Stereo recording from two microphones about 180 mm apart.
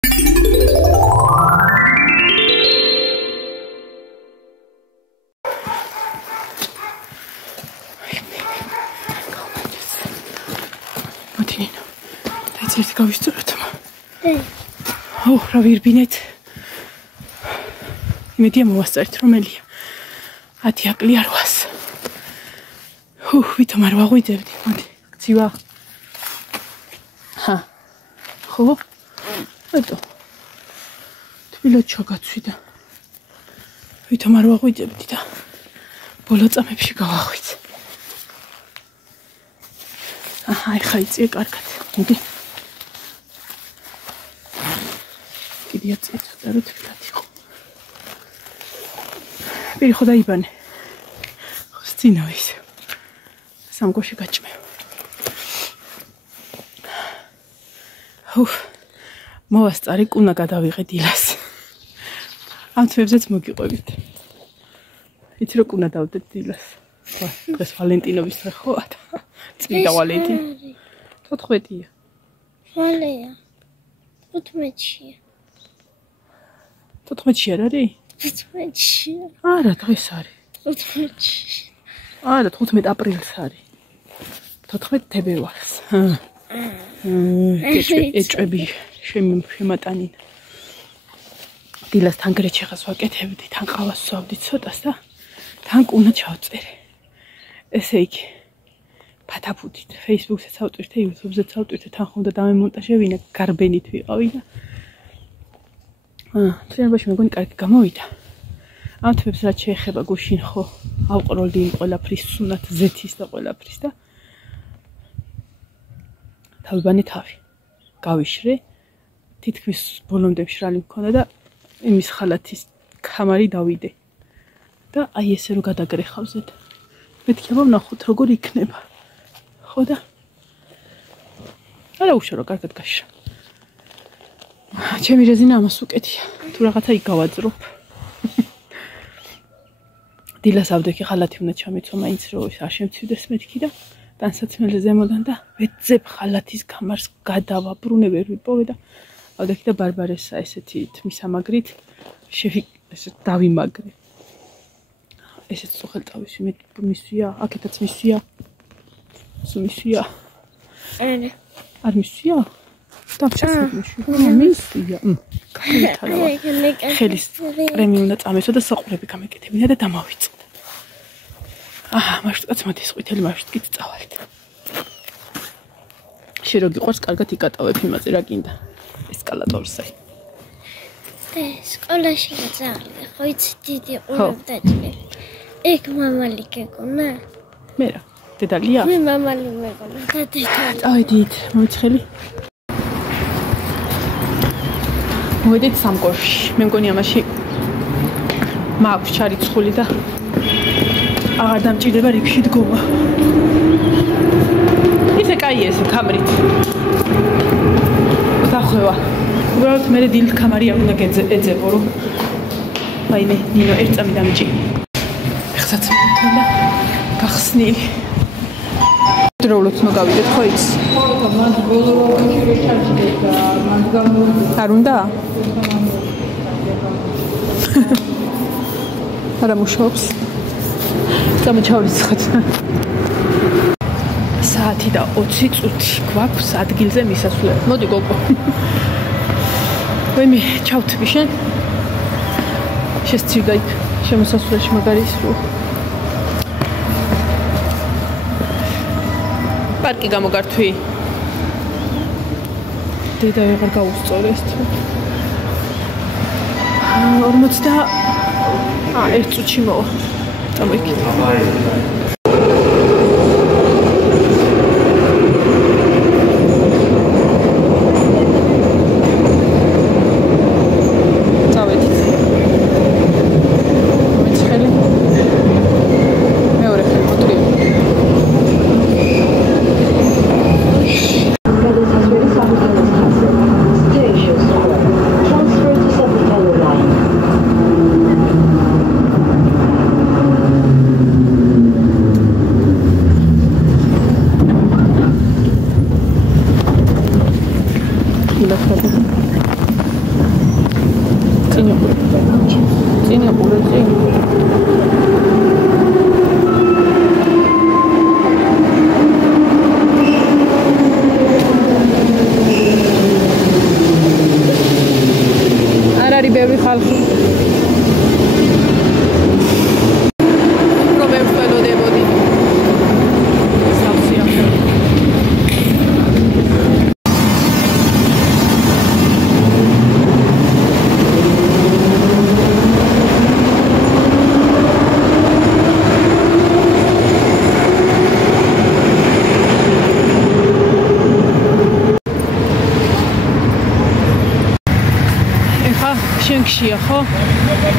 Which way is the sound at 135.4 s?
30° left (ahead or behind).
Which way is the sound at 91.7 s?
5° right (ahead or behind).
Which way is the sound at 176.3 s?
10° left (ahead or behind).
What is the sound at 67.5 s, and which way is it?
Speech, 5° right (ahead or behind).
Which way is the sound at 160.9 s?
50° right (ahead or behind).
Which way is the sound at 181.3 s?
45° right (ahead or behind).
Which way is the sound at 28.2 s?
5° left (ahead or behind).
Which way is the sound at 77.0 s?
5° right (ahead or behind).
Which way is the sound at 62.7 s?
Centre (ahead or behind).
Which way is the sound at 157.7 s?
40° right (ahead or behind).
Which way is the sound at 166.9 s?
10° right (ahead or behind).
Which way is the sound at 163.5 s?
45° right (ahead or behind).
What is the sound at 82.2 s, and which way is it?
Speech, 5° right (ahead or behind).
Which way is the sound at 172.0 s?
5° right (ahead or behind).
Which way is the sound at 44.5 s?
10° right (ahead or behind).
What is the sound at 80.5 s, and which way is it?
Speech, 55° right (ahead or behind).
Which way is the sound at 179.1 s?
Centre (ahead or behind).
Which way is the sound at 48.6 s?
35° right (ahead or behind).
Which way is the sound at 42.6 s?
15° right (ahead or behind).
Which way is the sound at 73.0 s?
45° right (ahead or behind).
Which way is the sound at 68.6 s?
Centre (ahead or behind).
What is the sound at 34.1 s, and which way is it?
Speech, centre (ahead or behind).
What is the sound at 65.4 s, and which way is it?
Speech, 10° right (ahead or behind).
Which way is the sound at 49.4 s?
10° left (ahead or behind).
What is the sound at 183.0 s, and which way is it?
A woman's voice, 55° right (ahead or behind).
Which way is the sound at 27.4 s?
25° left (ahead or behind).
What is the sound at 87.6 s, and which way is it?
Speech, 55° right (ahead or behind).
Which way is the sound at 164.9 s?
10° right (ahead or behind).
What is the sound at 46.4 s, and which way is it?
Pig, 40° left (ahead or behind).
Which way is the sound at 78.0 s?
55° right (ahead or behind).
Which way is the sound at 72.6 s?
50° right (ahead or behind).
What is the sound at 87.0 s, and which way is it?
Speech, centre (ahead or behind).